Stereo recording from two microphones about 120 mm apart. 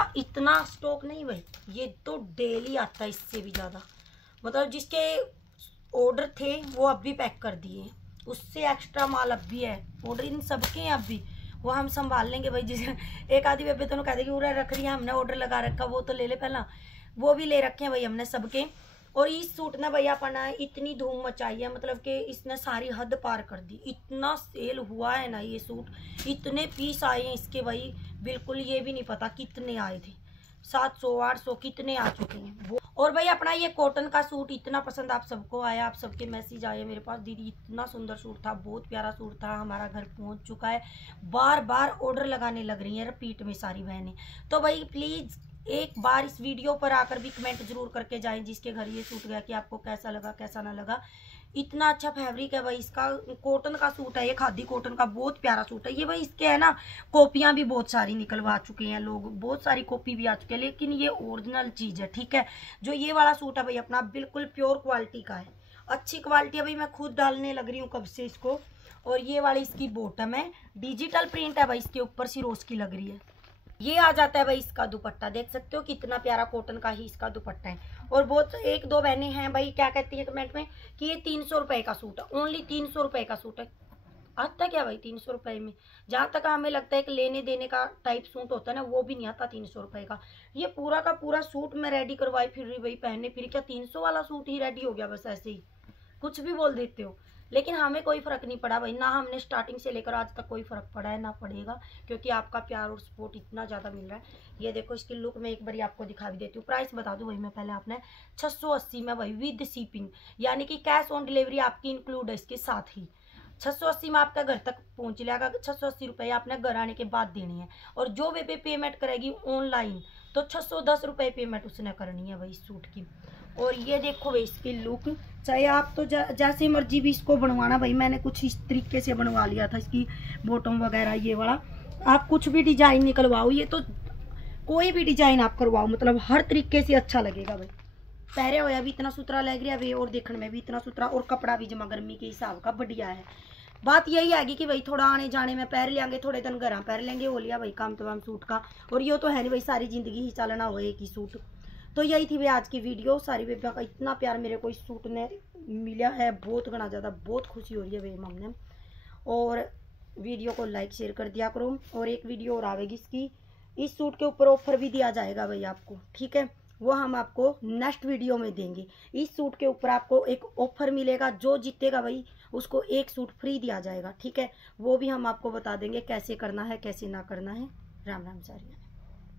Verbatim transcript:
इतना स्टॉक नहीं भाई, ये तो डेली आता है, इससे भी ज़्यादा। मतलब जिसके ऑर्डर थे वो अब भी पैक कर दिए, उससे एक्स्ट्रा माल अब भी है, ऑर्डर इन सबके हैं अब भी, वो हम संभाल लेंगे भाई। जिसे एक आधी बेबे तो कह देगी पूरा रख रही है, हमने ऑर्डर लगा रखा, वो तो ले ले पहला, वो भी ले रखे हैं भाई हमने सबके। और इस सूट ने भैया अपना इतनी धूम मचाई है, मतलब कि इसने सारी हद पार कर दी, इतना सेल हुआ है ना ये सूट, इतने पीस आए हैं इसके भाई, बिल्कुल ये भी नहीं पता कितने आए थे, सात सौ आठ सौ कितने आ चुके हैं वो। और भाई अपना ये कॉटन का सूट इतना पसंद आप सबको आया, आप सबके मैसेज आए मेरे पास, दीदी इतना सुंदर सूट था, बहुत प्यारा सूट था, हमारा घर पहुंच चुका है, बार बार ऑर्डर लगाने लग रही है रिपीट में सारी बहनें। तो भाई प्लीज़ एक बार इस वीडियो पर आकर भी कमेंट जरूर करके जाएं जिसके घर ये सूट गया कि आपको कैसा लगा कैसा ना लगा। इतना अच्छा फैब्रिक है भाई इसका, कॉटन का सूट है ये, खादी कॉटन का, बहुत प्यारा सूट है ये भाई। इसके है ना कॉपियां भी बहुत सारी निकलवा चुके हैं लोग, बहुत सारी कॉपी भी आ चुकी है, लेकिन ये ओरिजिनल चीज़ है, ठीक है। जो ये वाला सूट है भाई अपना बिल्कुल प्योर क्वालिटी का है, अच्छी क्वालिटी है भाई, मैं खुद डालने लग रही हूँ कब से इसको। और ये वाली इसकी बॉटम है, डिजिटल प्रिंट है भाई, इसके ऊपर सिरोज की लग रही है। ये आ जाता है भाई इसका दुपट्टा, देख सकते हो कितना प्यारा कॉटन का ही इसका दुपट्टा है। और बहुत एक दो बहनें हैं भाई क्या कहती है कमेंट में कि ये तीन सौ रुपये का सूट है, ओनली तीन सौ रुपये का सूट है। आता क्या भाई तीन सौ रुपये में, जहाँ तक हमें लगता है कि लेने देने का टाइप सूट होता है ना, वो भी नहीं आता तीन सौ रुपये का। ये पूरा का पूरा सूट मैं रेडी करवाई फिर रही भाई, पहनने फिर क्या तीन सौ वाला सूट ही रेडी हो गया, बस ऐसे ही कुछ भी बोल देते हो। लेकिन हमें कोई फ़र्क नहीं पड़ा भाई, ना हमने स्टार्टिंग से लेकर आज तक कोई फ़र्क पड़ा है ना पड़ेगा, क्योंकि आपका प्यार और सपोर्ट इतना ज़्यादा मिल रहा है। ये देखो इसकी लुक मैं एक बार आपको दिखा भी देती हूँ। प्राइस बता दूँ भाई मैं पहले, आपने छः सौ अस्सी में भाई विद शिपिंग, यानी कि कैश ऑन डिलीवरी आपकी इंक्लूड है इसके साथ ही। छः सौ अस्सी में आपका घर तक पहुँच जाएगा, छः सौ अस्सी रुपये आपने घर आने के बाद देनी है। और जो बेबे पेमेंट करेगी ऑनलाइन तो छः सौ दस रुपये पेमेंट उसने करनी है भाई इस सूट की। और ये देखो भाई इसकी लुक, चाहे आप तो जैसे मर्जी भी इसको बनवाना भाई, मैंने कुछ इस तरीके से बनवा लिया था इसकी बॉटम वगैरह ये वाला, आप कुछ भी डिजाइन निकलवाओ, ये तो कोई भी डिजाइन आप करवाओ, मतलब हर तरीके से अच्छा लगेगा भाई। पहरे होया भी इतना सुथरा लग रहा है और देखने में भी इतना सुथरा, और कपड़ा भी जमा गर्मी के हिसाब का बढ़िया है। बात यही आएगी कि भाई थोड़ा आने जाने में पहन लेंगे, थोड़े दिन घर पहन लेंगे, हो लिया भाई काम तमाम सूट का। और ये तो है नहीं भाई सारी जिंदगी ही चलना हो एक ही सूट। तो यही थी भाई आज की वीडियो, सारी बेबिया का इतना प्यार मेरे को इस सूट ने मिला है, बहुत घना ज़्यादा, बहुत खुशी हो रही है भाई मम्मी। और वीडियो को लाइक शेयर कर दिया करो। और एक वीडियो और आवेगी इसकी, इस सूट के ऊपर ऑफर भी दिया जाएगा भाई आपको, ठीक है, वो हम आपको नेक्स्ट वीडियो में देंगे। इस सूट के ऊपर आपको एक ऑफर मिलेगा, जो जीतेगा भाई उसको एक सूट फ्री दिया जाएगा, ठीक है, वो भी हम आपको बता देंगे कैसे करना है कैसे ना करना है। राम राम सारिया।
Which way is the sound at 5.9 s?
20° left (ahead or behind).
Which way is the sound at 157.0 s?
10° left (ahead or behind).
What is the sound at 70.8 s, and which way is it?
A woman's voice, 5° left (ahead or behind).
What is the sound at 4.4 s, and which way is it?
Speech, 5° left (ahead or behind).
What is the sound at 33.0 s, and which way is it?
A woman's voice, 5° left (ahead or behind).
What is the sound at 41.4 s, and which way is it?
A woman's voice, 5° left (ahead or behind).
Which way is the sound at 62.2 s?
15° left (ahead or behind).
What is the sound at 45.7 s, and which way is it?
Speech, 5° left (ahead or behind).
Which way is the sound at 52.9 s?
35° left (ahead or behind).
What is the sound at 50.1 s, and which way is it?
Speech, 25° left (ahead or behind).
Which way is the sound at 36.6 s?
15° left (ahead or behind).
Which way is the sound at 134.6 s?
15° left (ahead or behind).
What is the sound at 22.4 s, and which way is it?
A woman's voice, 10° left (ahead or behind).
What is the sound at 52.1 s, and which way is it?
A woman's voice, 10° left (ahead or behind).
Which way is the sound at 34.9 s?
20° left (ahead or behind).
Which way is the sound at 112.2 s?
15° left (ahead or behind).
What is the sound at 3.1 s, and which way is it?
Speech, 40° left (ahead or behind).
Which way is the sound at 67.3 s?
5° left (ahead or behind).